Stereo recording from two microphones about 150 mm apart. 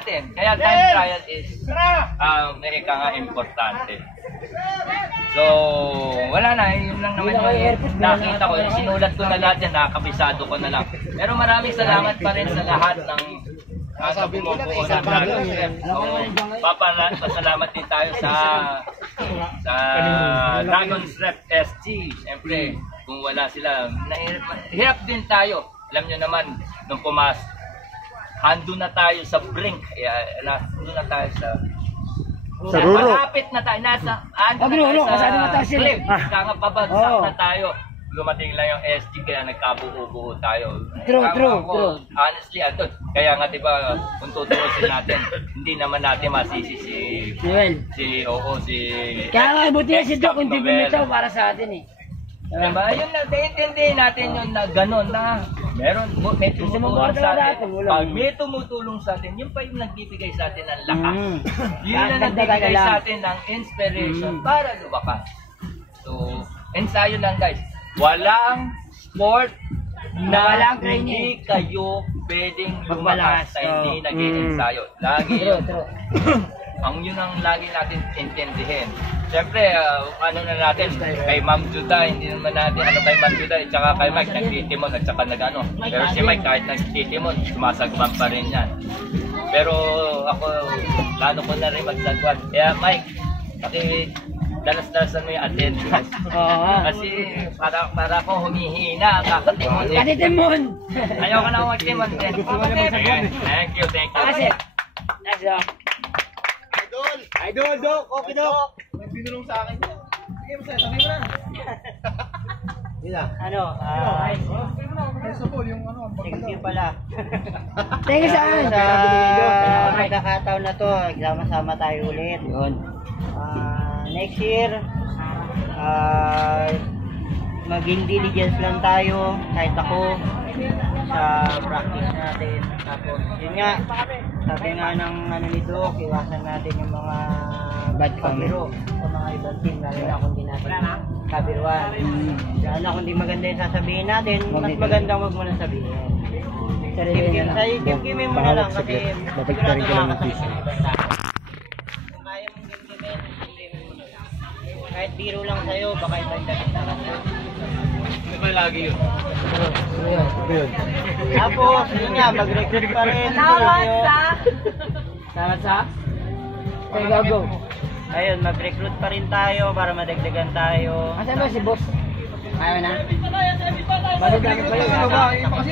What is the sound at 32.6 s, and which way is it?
A man's voice, 15° right (ahead or behind).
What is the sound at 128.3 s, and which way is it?
Speech, 5° left (ahead or behind).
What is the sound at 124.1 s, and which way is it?
Speech, 5° left (ahead or behind).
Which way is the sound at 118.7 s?
5° left (ahead or behind).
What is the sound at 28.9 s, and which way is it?
A man's voice, 10° right (ahead or behind).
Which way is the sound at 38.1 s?
15° right (ahead or behind).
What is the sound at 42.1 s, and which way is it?
A man's voice, 15° right (ahead or behind).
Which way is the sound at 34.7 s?
65° left (ahead or behind).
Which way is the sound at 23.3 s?
15° right (ahead or behind).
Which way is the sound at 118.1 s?
65° left (ahead or behind).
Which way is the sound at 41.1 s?
65° left (ahead or behind).